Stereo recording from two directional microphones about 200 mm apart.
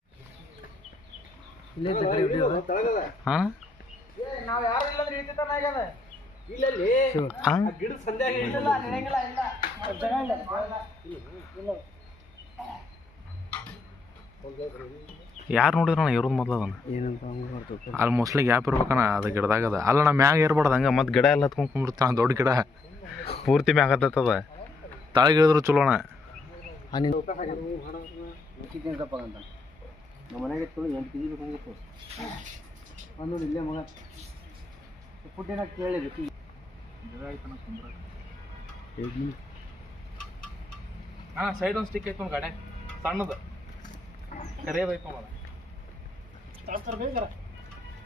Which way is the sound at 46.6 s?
40° right (ahead or behind).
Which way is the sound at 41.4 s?
Centre (ahead or behind).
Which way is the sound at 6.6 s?
40° left (ahead or behind).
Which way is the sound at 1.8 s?
35° left (ahead or behind).